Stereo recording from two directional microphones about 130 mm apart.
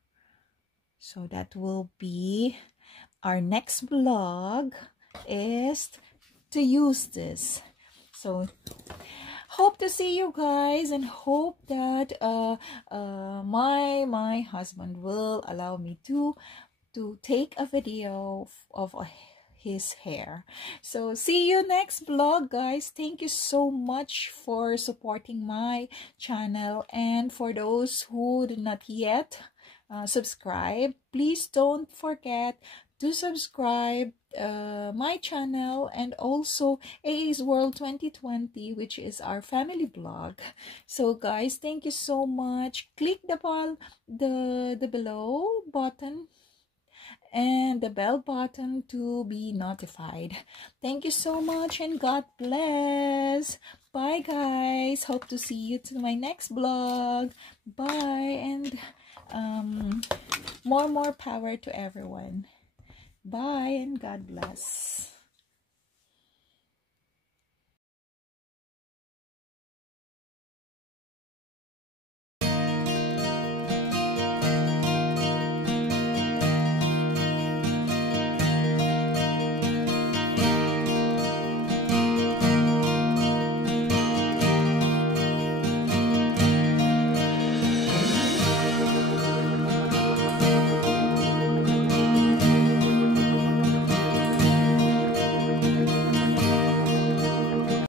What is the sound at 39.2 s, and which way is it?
Speech, 45° left (ahead or behind).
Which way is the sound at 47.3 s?
45° left (ahead or behind).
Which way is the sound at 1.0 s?
45° left (ahead or behind).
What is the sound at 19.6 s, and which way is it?
A woman's voice, 45° left (ahead or behind).